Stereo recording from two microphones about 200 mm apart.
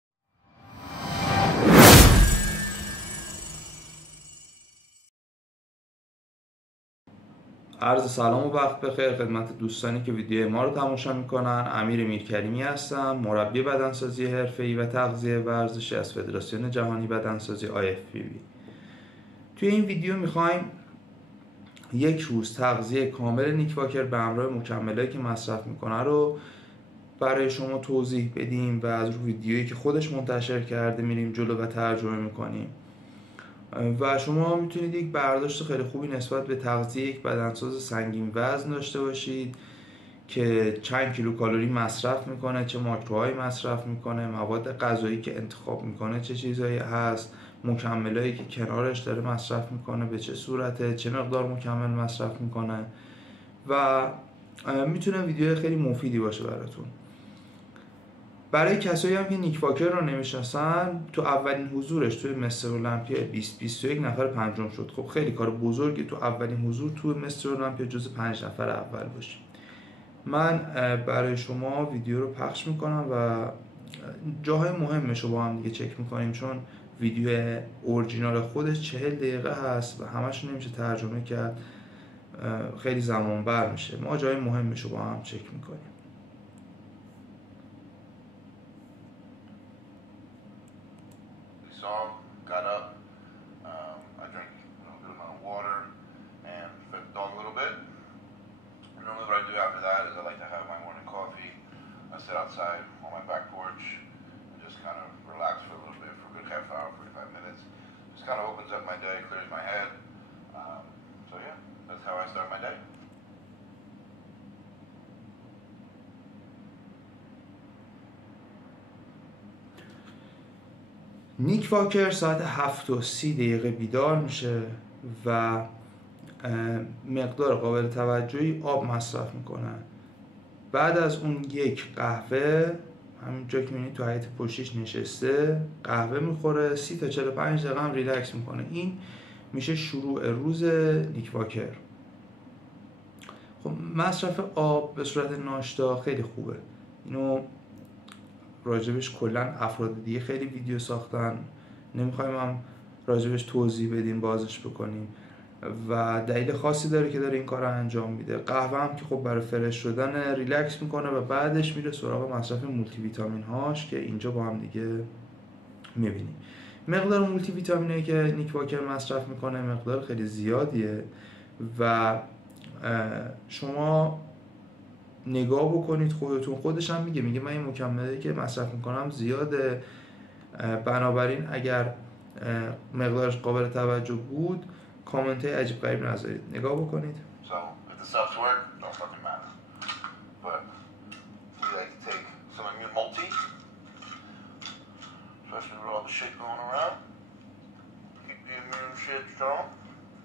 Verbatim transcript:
عرض سلام و وقت بخیر خدمت دوستانی که ویدیو ما رو تماشا میکنن. امیر میرکریمی هستم، مربی بدنسازی حرفه‌ای و تغذیه ورزشی از فدراسیون جهانی بدنسازی آی اف بی بی. توی این ویدیو میخوایم یک روز تغذیه کامل نیک واکر به همراه مکملایی که مصرف میکنه رو برای شما توضیح بدیم و از روی ویدیویی که خودش منتشر کرده میریم جلو و ترجمه میکنیم و شما میتونید یک برداشت خیلی خوبی نسبت به تغذیه یک بدنساز سنگین وزن داشته باشید که چند کیلوکالری مصرف میکنه، چه ماکروهایی مصرف میکنه، مواد غذایی که انتخاب میکنه چه چیزایی هست، مکملایی که کنارش داره مصرف میکنه به چه صورته، چه مقدار مکمل مصرف میکنه و میتونه ویدیو خیلی مفیدی باشه براتون. برای کسایی هم که نیک واکر رو نمیشناسن، تو اولین حضورش توی مستر المپیا بیست بیست و یک نفر پنجم شد. خب خیلی کار بزرگی تو اولین حضور توی مستر المپیا جز پنج نفر اول باشه. من برای شما ویدیو رو پخش میکنم و جاهای مهمش رو با هم دیگه چک میکنیم، چون ویدیو اورجینال خودش چهل دقیقه هست و همش نمیشه ترجمه کرد، خیلی زمان بر میشه. ما جای مهمش رو با هم چک میکنیم. Got up, um, I drank a little bit amount of water and fed the dog a little bit. And normally what I do after that is I like to have my morning coffee. I sit outside on my back porch and just kind of relax for a little bit for a good half hour, forty-five minutes. Just kind of opens up my day, clears my head. Um, so yeah, that's how I start my day. نیک واکر ساعت هفت و سی دقیقه بیدار میشه و مقدار قابل توجهی آب مصرف میکنه. بعد از اون یک قهوه، همینجا که میبینید تو حیاط پشتیش نشسته قهوه میخوره، سی تا چهل و پنج دقیقه هم ریلکس میکنه. این میشه شروع روز نیک واکر. خب مصرف آب به صورت ناشتا خیلی خوبه. اینو راجبش کلا افراد دیگه خیلی ویدیو ساختن، نمیخوایم هم راجبش توضیح بدیم، بازش بکنیم و دلیل خاصی داره که داره این کار رو انجام میده. قهوه هم که خب برای فرش شدن ریلکس میکنه و بعدش میره سراغ مصرف مولتی ویتامین هاش که اینجا با هم دیگه میبینیم. مقدار مولتی ویتامینی که نیک واکر مصرف میکنه مقدار خیلی زیادیه و شما نگاه بکنید خودتون. خودش هم میگه میگه من این مکملی که مصرف میکنم زیاده، بنابراین اگر مقدارش قابل توجه بود کامنت های عجیب غریب نذارید. نگاه بکنید. So, if the subs work, don't fucking matter. But we like to take some immune multi, especially with all the shit going around. Keep the immune shit strong.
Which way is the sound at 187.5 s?
30° right (ahead or behind).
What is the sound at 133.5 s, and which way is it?
Speech, centre (ahead or behind).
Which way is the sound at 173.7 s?
Centre (ahead or behind).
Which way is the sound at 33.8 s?
Centre (ahead or behind).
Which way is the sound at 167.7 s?
5° left (ahead or behind).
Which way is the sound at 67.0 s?
5° left (ahead or behind).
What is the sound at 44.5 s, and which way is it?
Speech, centre (ahead or behind).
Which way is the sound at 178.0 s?
Centre (ahead or behind).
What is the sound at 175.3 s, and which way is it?
Speech, centre (ahead or behind).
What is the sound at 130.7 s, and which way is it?
Speech, centre (ahead or behind).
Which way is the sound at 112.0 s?
15° right (ahead or behind).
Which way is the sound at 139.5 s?
Centre (ahead or behind).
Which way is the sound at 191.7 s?
35° right (ahead or behind).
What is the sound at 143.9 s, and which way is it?
Speech, centre (ahead or behind).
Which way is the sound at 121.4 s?
Centre (ahead or behind).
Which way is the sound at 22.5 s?
Centre (ahead or behind).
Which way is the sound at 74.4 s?
Centre (ahead or behind).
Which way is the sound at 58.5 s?
Centre (ahead or behind).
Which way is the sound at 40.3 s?
Centre (ahead or behind).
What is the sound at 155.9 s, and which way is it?
Speech, centre (ahead or behind).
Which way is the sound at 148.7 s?
Centre (ahead or behind).